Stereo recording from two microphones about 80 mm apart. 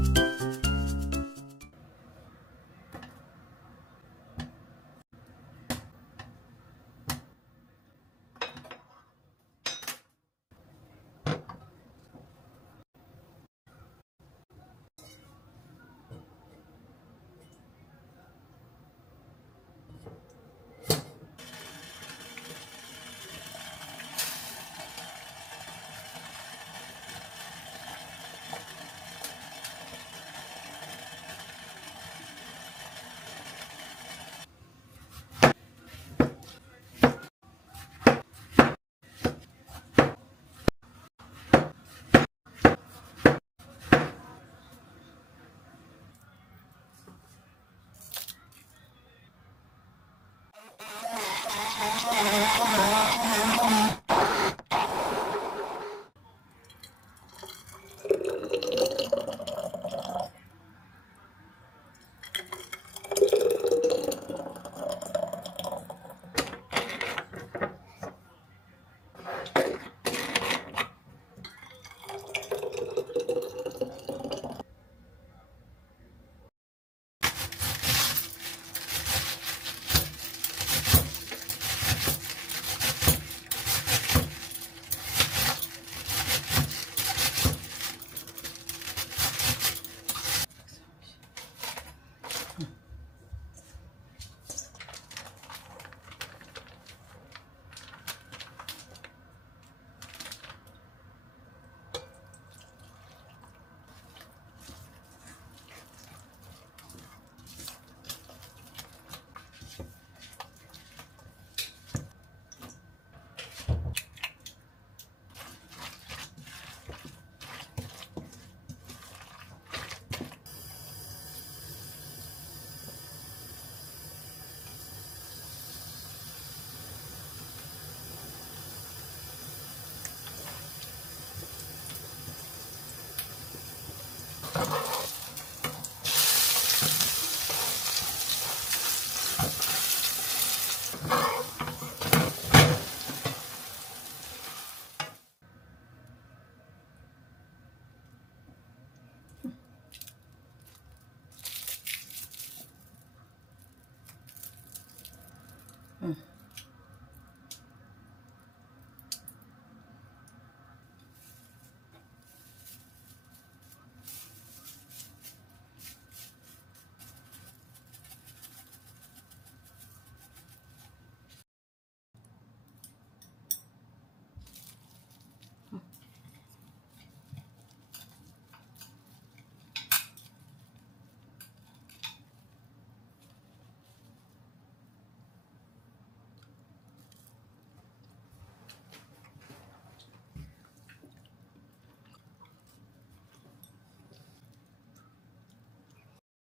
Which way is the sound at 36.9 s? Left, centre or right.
Centre.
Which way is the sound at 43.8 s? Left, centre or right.
Centre.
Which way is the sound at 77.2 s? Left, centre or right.
Centre.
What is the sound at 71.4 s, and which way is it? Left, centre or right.
Drip, centre.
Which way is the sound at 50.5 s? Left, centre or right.
Centre.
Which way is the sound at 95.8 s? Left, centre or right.
Centre.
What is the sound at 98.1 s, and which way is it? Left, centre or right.
Typewriter, centre.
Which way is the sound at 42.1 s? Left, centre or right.
Right.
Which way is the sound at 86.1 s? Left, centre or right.
Centre.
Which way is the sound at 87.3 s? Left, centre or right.
Centre.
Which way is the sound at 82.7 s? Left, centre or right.
Centre.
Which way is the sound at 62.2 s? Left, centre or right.
Centre.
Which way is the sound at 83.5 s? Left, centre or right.
Centre.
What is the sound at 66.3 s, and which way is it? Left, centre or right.
Printer, centre.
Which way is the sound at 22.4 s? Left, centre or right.
Centre.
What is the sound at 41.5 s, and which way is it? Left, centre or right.
Chopping, centre.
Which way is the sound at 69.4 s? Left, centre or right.
Centre.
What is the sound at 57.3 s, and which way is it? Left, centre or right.
Drip, centre.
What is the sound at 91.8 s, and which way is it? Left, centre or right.
Cash register, right.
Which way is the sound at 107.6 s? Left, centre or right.
Centre.